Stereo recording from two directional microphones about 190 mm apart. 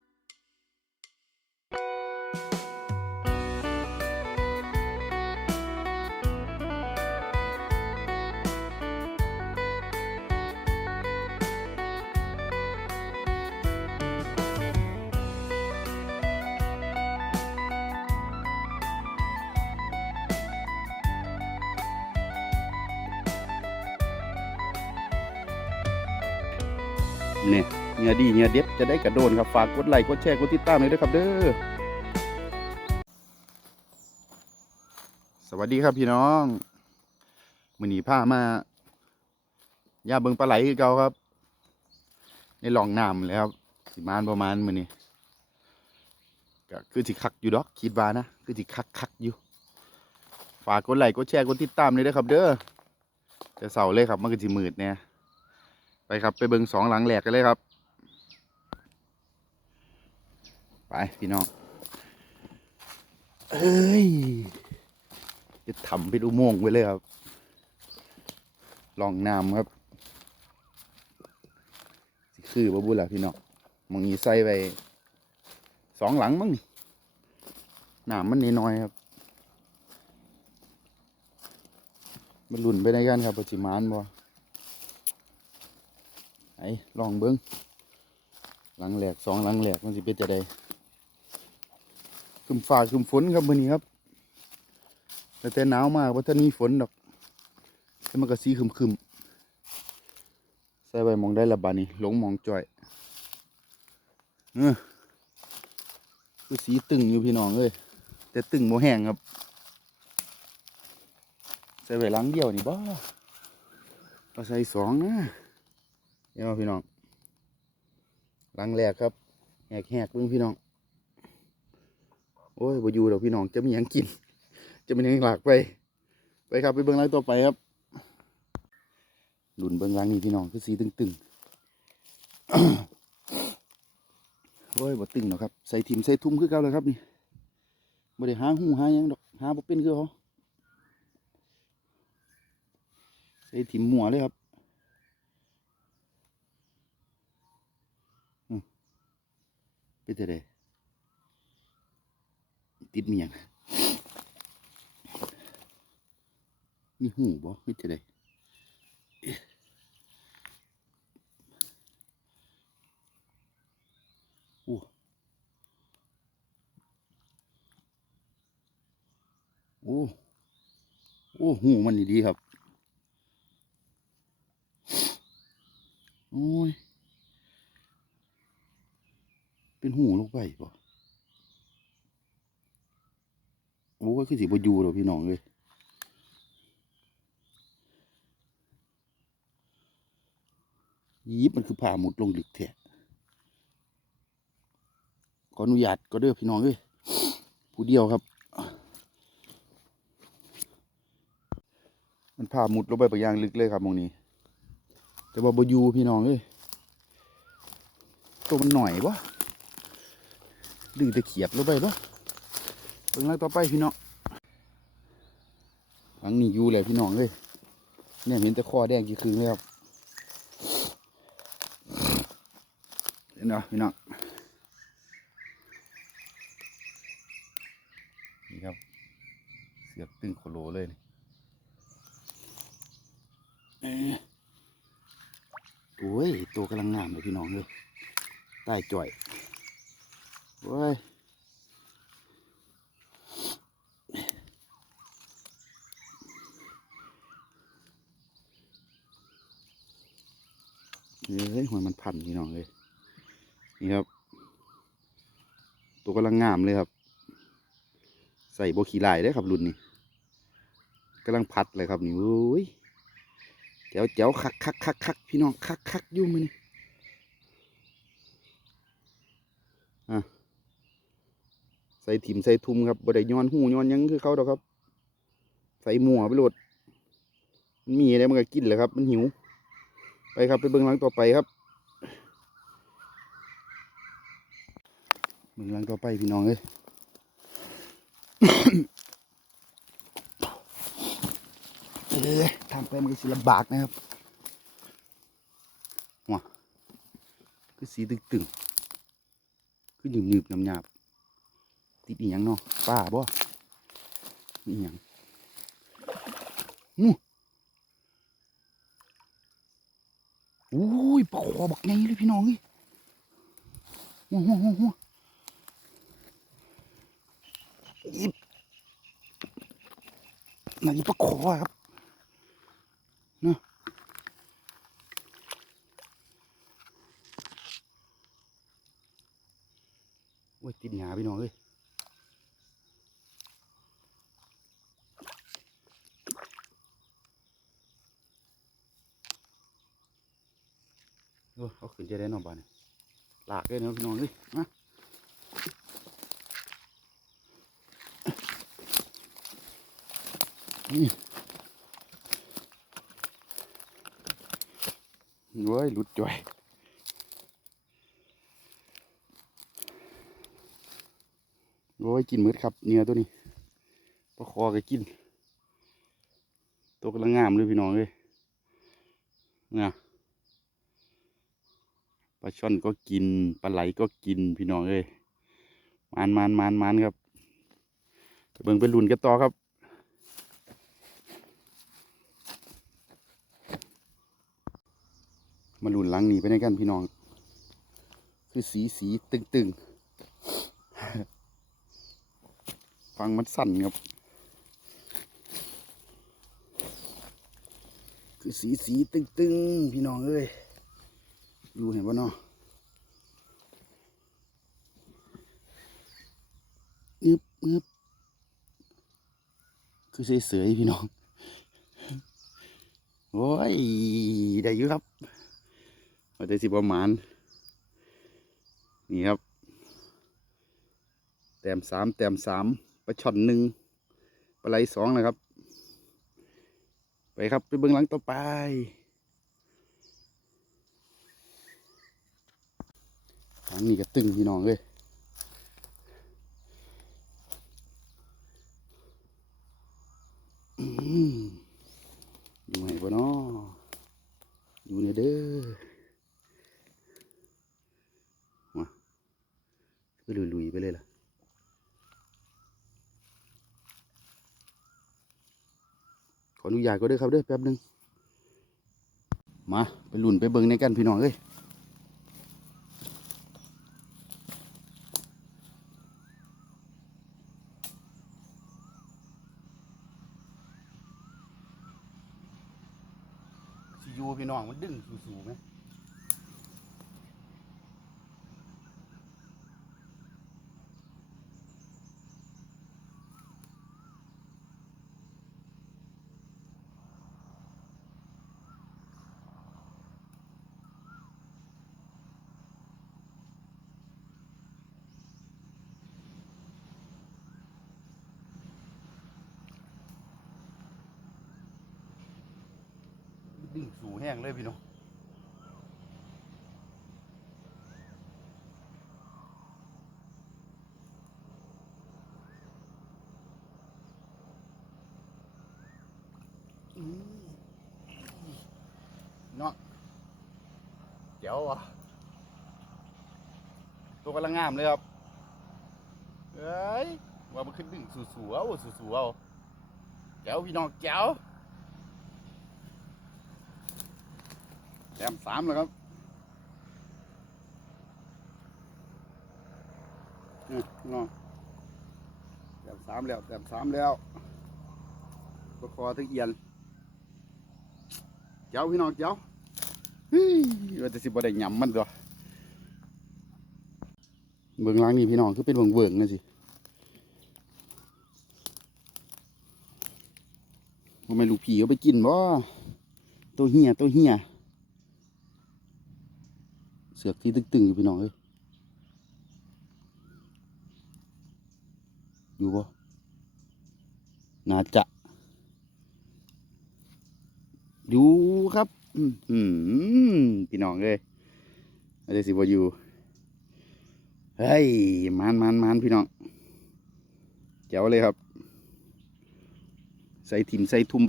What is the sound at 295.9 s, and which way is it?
Crumpling, 15° left (ahead or behind).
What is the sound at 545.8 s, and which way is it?
Speech, 10° left (ahead or behind).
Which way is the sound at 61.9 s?
Centre (ahead or behind).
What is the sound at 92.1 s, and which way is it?
Speech, 20° left (ahead or behind).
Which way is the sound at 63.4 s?
20° right (ahead or behind).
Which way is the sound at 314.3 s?
25° right (ahead or behind).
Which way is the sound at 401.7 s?
30° left (ahead or behind).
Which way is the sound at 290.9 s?
25° left (ahead or behind).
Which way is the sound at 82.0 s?
25° left (ahead or behind).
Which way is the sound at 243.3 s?
20° left (ahead or behind).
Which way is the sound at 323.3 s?
10° right (ahead or behind).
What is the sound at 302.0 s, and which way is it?
Crumpling, 15° right (ahead or behind).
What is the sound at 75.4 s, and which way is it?
Walk, centre (ahead or behind).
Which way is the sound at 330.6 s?
5° right (ahead or behind).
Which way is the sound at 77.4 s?
20° left (ahead or behind).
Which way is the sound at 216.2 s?
35° left (ahead or behind).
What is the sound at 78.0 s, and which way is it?
Speech, 10° left (ahead or behind).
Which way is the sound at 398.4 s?
20° left (ahead or behind).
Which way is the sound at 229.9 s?
5° left (ahead or behind).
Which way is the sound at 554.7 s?
15° left (ahead or behind).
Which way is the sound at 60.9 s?
Centre (ahead or behind).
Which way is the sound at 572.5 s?
35° left (ahead or behind).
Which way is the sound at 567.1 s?
30° left (ahead or behind).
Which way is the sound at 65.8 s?
10° right (ahead or behind).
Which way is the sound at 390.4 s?
20° left (ahead or behind).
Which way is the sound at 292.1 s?
45° left (ahead or behind).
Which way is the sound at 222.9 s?
15° left (ahead or behind).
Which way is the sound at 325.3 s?
5° right (ahead or behind).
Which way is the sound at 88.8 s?
30° left (ahead or behind).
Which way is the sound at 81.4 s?
15° left (ahead or behind).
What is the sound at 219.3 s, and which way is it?
Speech, 20° left (ahead or behind).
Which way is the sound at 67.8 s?
Centre (ahead or behind).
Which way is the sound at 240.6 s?
20° left (ahead or behind).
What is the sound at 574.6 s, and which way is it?
Speech, 35° left (ahead or behind).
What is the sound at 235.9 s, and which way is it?
Speech, 20° left (ahead or behind).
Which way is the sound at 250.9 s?
5° left (ahead or behind).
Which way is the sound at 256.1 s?
10° left (ahead or behind).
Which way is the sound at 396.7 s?
45° left (ahead or behind).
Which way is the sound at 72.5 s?
25° right (ahead or behind).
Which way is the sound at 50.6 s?
Centre (ahead or behind).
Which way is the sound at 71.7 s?
Centre (ahead or behind).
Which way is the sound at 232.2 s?
35° left (ahead or behind).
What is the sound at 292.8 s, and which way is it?
Speech, 35° left (ahead or behind).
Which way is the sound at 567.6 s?
30° left (ahead or behind).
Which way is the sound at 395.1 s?
55° left (ahead or behind).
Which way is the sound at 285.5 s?
10° left (ahead or behind).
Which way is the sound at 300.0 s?
5° right (ahead or behind).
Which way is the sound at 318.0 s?
15° right (ahead or behind).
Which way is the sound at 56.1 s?
5° right (ahead or behind).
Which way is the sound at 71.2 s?
5° right (ahead or behind).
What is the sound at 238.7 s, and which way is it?
Speech, 25° left (ahead or behind).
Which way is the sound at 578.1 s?
40° left (ahead or behind).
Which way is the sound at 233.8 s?
35° left (ahead or behind).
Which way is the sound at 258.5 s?
Centre (ahead or behind).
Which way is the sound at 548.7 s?
10° left (ahead or behind).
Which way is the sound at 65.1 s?
10° right (ahead or behind).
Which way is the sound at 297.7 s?
15° right (ahead or behind).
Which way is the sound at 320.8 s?
20° right (ahead or behind).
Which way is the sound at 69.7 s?
5° right (ahead or behind).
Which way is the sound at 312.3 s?
20° right (ahead or behind).